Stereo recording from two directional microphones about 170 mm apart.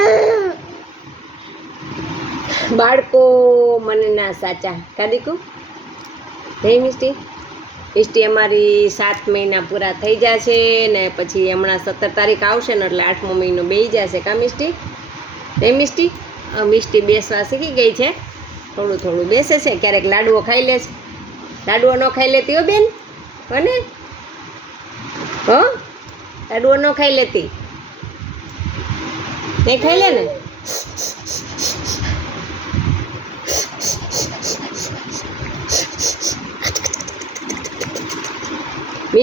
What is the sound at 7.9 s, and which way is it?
A woman's voice, 25° right (ahead or behind).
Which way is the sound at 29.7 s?
20° right (ahead or behind).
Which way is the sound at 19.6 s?
20° right (ahead or behind).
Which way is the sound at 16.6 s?
25° right (ahead or behind).